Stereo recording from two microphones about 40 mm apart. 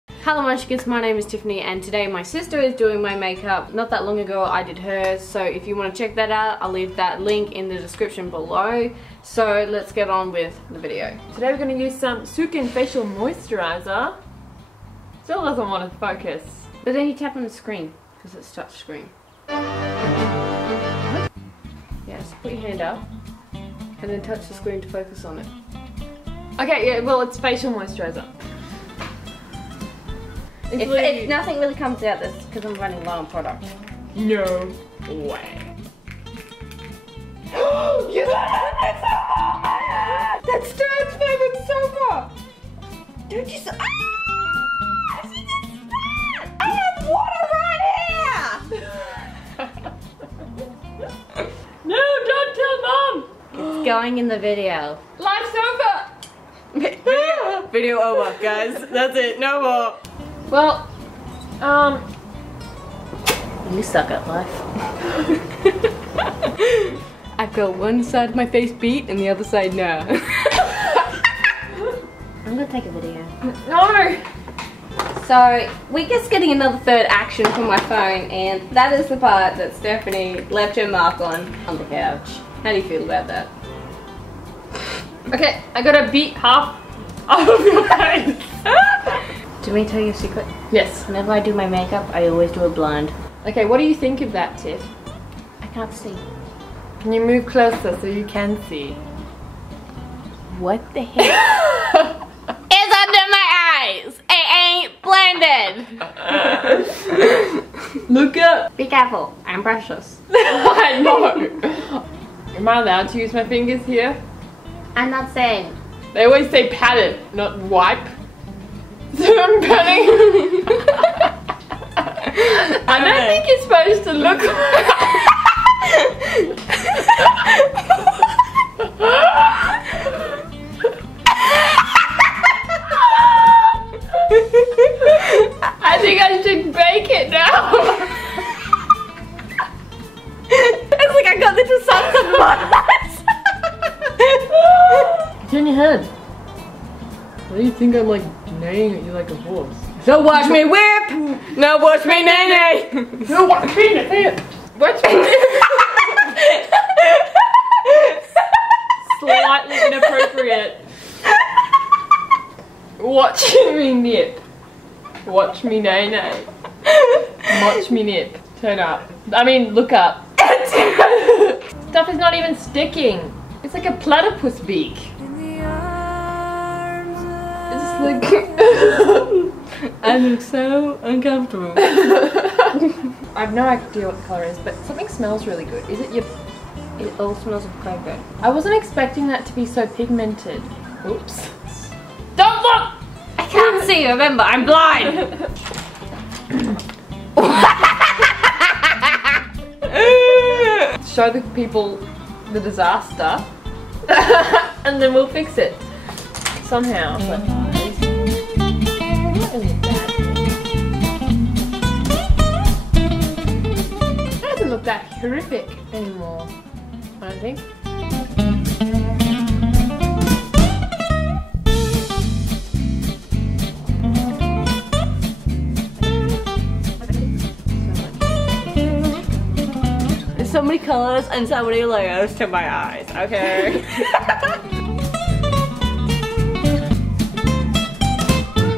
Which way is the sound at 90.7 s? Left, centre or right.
Centre.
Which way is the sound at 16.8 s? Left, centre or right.
Centre.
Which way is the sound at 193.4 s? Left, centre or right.
Centre.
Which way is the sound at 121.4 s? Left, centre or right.
Right.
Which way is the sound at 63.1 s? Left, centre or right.
Centre.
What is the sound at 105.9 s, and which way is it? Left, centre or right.
Chuckle, right.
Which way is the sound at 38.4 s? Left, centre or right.
Centre.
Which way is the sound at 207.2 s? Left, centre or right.
Centre.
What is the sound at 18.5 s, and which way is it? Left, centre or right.
Music, centre.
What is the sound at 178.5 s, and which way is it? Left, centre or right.
Speech, centre.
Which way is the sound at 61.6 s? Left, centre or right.
Centre.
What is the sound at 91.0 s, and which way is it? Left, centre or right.
A woman's voice, centre.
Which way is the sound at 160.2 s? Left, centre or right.
Centre.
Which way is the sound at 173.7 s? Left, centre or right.
Centre.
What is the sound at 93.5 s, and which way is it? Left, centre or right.
A woman's voice, centre.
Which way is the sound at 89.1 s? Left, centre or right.
Centre.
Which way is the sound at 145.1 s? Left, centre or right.
Centre.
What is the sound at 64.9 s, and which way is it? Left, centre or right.
Chuckle, centre.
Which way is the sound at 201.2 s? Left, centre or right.
Centre.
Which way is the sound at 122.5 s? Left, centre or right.
Right.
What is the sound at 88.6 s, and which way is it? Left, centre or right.
Chuckle, centre.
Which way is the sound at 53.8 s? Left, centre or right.
Centre.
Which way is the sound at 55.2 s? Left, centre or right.
Centre.